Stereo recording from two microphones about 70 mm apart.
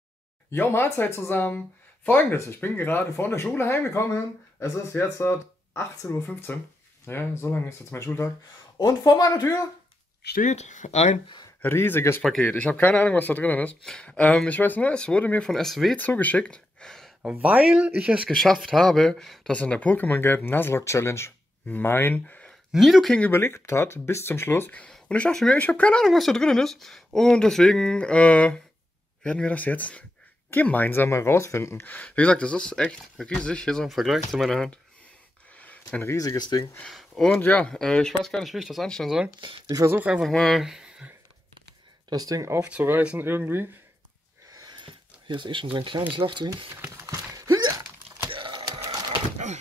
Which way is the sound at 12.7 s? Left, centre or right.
Left.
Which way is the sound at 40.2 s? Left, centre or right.
Centre.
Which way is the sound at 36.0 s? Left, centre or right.
Left.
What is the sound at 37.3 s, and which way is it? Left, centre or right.
Speech, left.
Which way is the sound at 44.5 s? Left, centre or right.
Right.